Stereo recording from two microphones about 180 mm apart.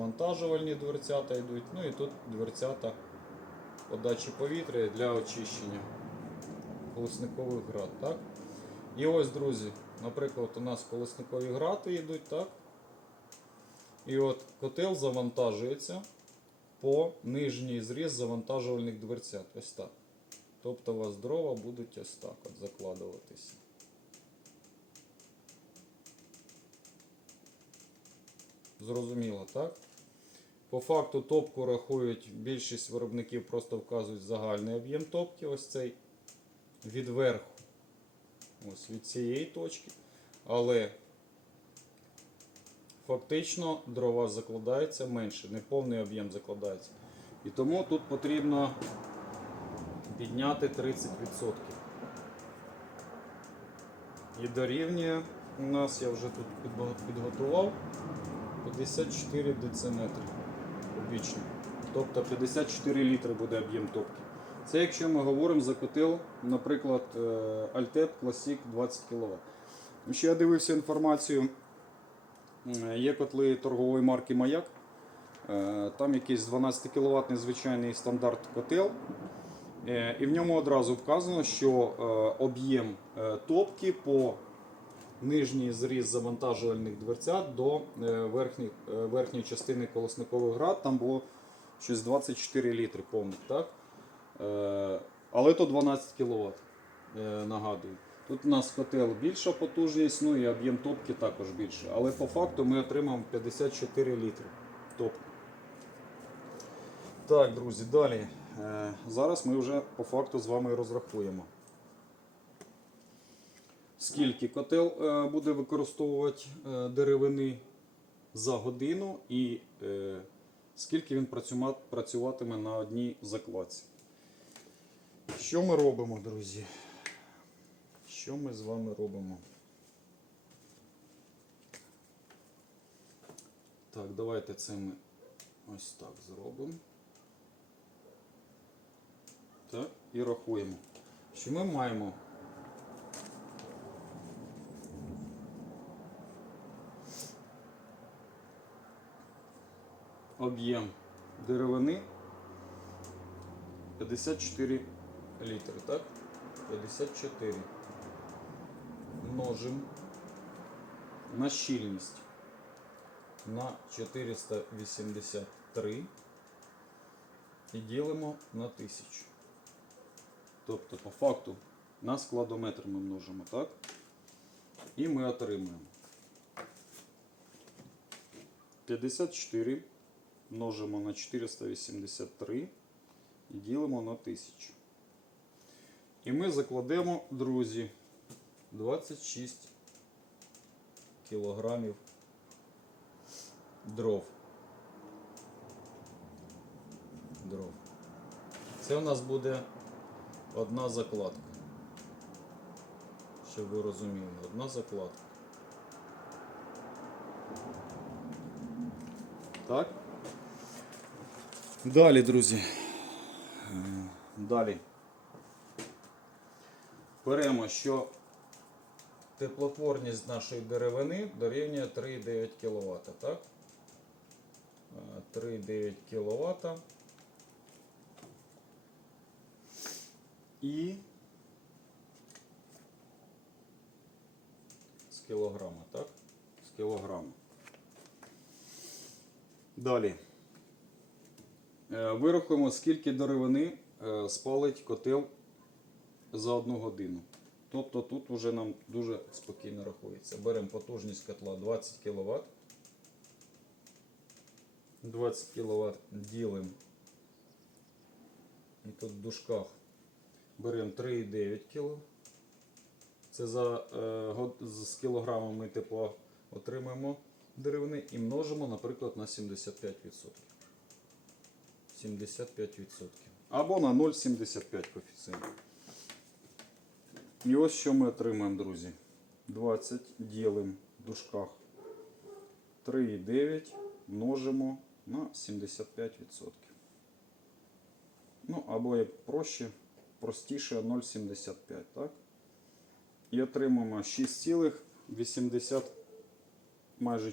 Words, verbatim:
Вантажувальні дверцята йдуть, ну і тут дверцята подачі повітря для очищення колесникових град. Так? І ось, друзі, наприклад, у нас колесникові грати йдуть, так? І от котел завантажується по нижній зріз завантажувальних дверцят. Ось так. Тобто у вас дрова будуть ось так от закладуватися. Зрозуміло, так? По факту топку рахують, більшість виробників просто вказують загальний об'єм топки, ось цей від верху, ось від цієї точки. Але фактично дрова закладається менше, неповний об'єм закладається. І тому тут потрібно підняти тридцять відсотків. І дорівнює у нас, я вже тут підготував, п'ятдесят чотири дециметри кубічні. Тобто п'ятдесят чотири літри буде об'єм топки. Це якщо ми говоримо за котел, наприклад, Altep Classic двадцять кіловат. Ще я дивився інформацію, є котли торгової марки Маяк. Там якийсь дванадцять кіловатний звичайний стандарт котел. І в ньому одразу вказано, що об'єм топки по нижній зріз завантажувальних дверцят до верхньої, верхньої частини колесникових град, там було щось двадцять чотири літри повних, так? Але то дванадцять кіловат, нагадую. Тут у нас котел більша потужність, ну і об'єм топки також більше. Але по факту ми отримаємо п'ятдесят чотири літри топки. Так, друзі, далі. Зараз ми вже по факту з вами розрахуємо, скільки котел буде використовувати деревини за годину і скільки він працюватиме на одній закладці. Що ми робимо, друзі? Що ми з вами робимо? Так, давайте це ми ось так зробимо. Так, і рахуємо, що ми маємо об'єм деревини п'ятдесят чотири літри, так? п'ятдесят чотири множимо на щільність на чотириста вісімдесят три і ділимо на тисячу. Тобто, по факту, на складометр ми множимо, так? І ми отримуємо п'ятдесят чотири множимо на чотириста вісімдесят три і ділимо на тисячу. І ми закладемо, друзі, двадцять шість кілограмів дров. Дров. Це у нас буде одна закладка. Щоб ви розуміли, одна закладка. Так. Далі, друзі. Далі. Беремо, що теплотворність нашої деревини дорівнює три цілих дев'ять кіловат, так? три цілих дев'ять кіловат. І з кілограма, так? З кілограма. Далі. Вирахуємо, скільки деревини спалить котел за одну годину. Тобто тут вже нам дуже спокійно рахується. Беремо потужність котла двадцять кіловат. двадцять кіловат ділимо. І тут в дужках беремо три цілих дев'ять кіло. Це за, е, з кілограмами тепла отримаємо деревини і множимо, наприклад, на сімдесят п'ять відсотків. сімдесят п'ять відсотків. Або на нуль цілих сімдесят п'ять коефіцієнт. І ось що ми отримаємо, друзі. двадцять ділимо в дужках три цілих дев'ять множимо на сімдесят п'ять відсотків. Ну, або як проще, простіше нуль цілих сімдесят п'ять, так? І отримаємо шість цілих вісімдесят, майже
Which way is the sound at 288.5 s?
10° right (ahead or behind).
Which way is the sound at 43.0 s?
5° right (ahead or behind).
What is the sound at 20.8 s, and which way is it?
Speech, 5° right (ahead or behind).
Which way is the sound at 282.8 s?
10° right (ahead or behind).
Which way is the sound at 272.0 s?
5° left (ahead or behind).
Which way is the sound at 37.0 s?
5° right (ahead or behind).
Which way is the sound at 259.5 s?
10° left (ahead or behind).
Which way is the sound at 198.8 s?
Centre (ahead or behind).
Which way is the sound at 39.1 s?
5° right (ahead or behind).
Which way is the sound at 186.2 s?
Centre (ahead or behind).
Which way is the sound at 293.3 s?
10° right (ahead or behind).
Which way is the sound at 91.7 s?
15° right (ahead or behind).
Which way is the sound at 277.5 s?
10° right (ahead or behind).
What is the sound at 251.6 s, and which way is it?
Speech, 15° left (ahead or behind).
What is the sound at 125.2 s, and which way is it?
Speech, centre (ahead or behind).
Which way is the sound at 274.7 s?
Centre (ahead or behind).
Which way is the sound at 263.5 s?
5° left (ahead or behind).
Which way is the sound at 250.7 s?
15° left (ahead or behind).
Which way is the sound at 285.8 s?
10° right (ahead or behind).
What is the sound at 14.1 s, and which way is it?
A man's voice, 5° right (ahead or behind).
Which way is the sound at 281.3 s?
10° right (ahead or behind).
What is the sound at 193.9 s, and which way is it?
Speech, centre (ahead or behind).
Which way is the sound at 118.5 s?
Centre (ahead or behind).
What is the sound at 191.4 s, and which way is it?
Speech, centre (ahead or behind).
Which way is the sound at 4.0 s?
5° right (ahead or behind).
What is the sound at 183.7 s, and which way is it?
Speech, 5° right (ahead or behind).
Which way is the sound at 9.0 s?
5° right (ahead or behind).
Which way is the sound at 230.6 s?
5° left (ahead or behind).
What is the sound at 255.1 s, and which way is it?
Speech, 5° left (ahead or behind).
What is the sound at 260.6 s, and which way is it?
Speech, 5° left (ahead or behind).